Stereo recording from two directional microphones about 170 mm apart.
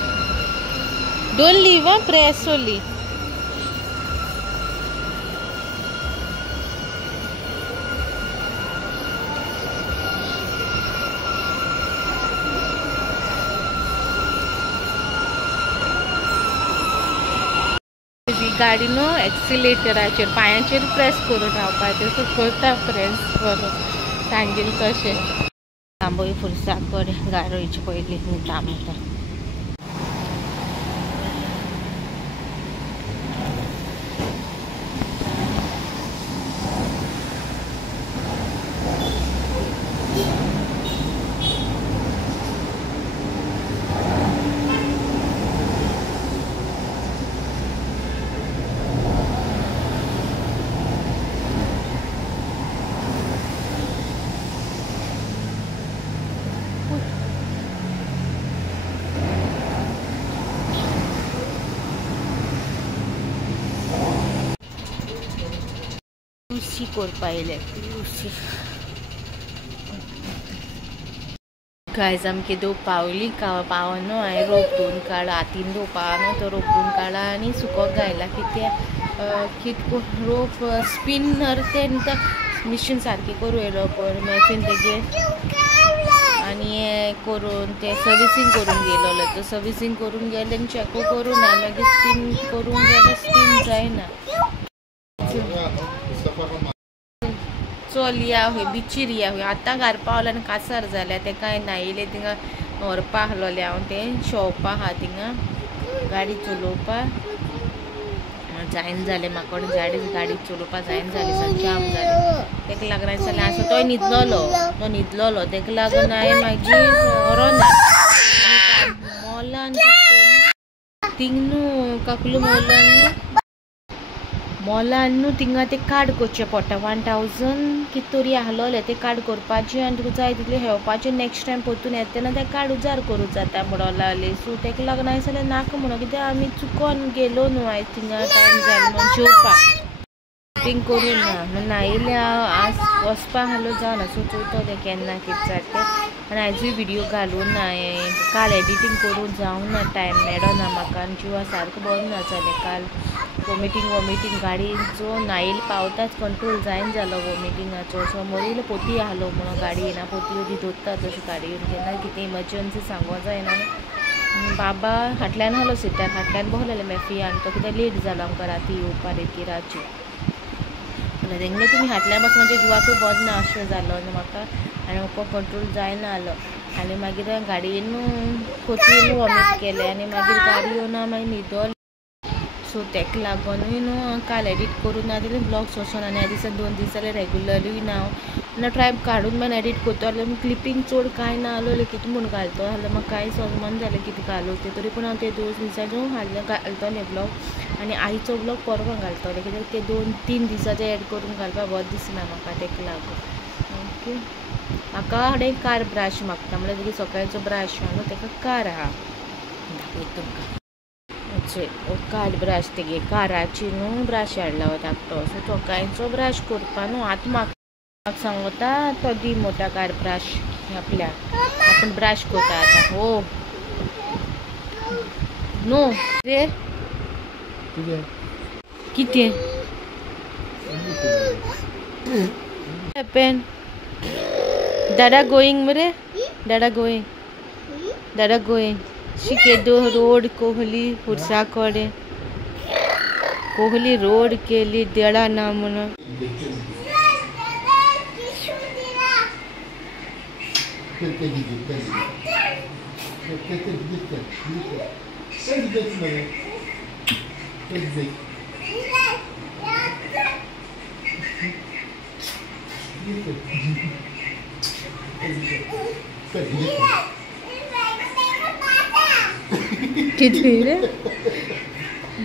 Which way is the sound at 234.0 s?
35° right (ahead or behind).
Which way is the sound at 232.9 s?
10° right (ahead or behind).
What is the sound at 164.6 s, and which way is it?
A child's voice, 10° right (ahead or behind).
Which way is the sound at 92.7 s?
35° right (ahead or behind).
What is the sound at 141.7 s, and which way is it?
Speech, 5° right (ahead or behind).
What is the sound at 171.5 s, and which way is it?
A child's voice, 10° right (ahead or behind).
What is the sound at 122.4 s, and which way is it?
A child's voice, 30° right (ahead or behind).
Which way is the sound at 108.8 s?
5° right (ahead or behind).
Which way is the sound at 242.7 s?
30° right (ahead or behind).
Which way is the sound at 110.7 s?
5° right (ahead or behind).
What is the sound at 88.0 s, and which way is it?
A child's voice, 20° right (ahead or behind).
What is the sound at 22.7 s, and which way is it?
Speech, 15° right (ahead or behind).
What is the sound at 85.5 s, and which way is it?
Children playing, 40° right (ahead or behind).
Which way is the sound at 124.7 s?
5° right (ahead or behind).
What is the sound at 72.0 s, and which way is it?
Speech, centre (ahead or behind).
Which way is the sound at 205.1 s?
5° right (ahead or behind).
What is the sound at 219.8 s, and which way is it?
Speech, 5° right (ahead or behind).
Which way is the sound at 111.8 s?
25° right (ahead or behind).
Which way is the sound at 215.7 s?
Centre (ahead or behind).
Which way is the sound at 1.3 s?
30° right (ahead or behind).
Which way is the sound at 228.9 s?
10° right (ahead or behind).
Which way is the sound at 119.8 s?
30° right (ahead or behind).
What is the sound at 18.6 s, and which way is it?
Speech, 5° right (ahead or behind).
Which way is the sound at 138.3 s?
25° right (ahead or behind).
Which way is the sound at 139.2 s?
35° right (ahead or behind).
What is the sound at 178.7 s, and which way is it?
A child's voice, 15° right (ahead or behind).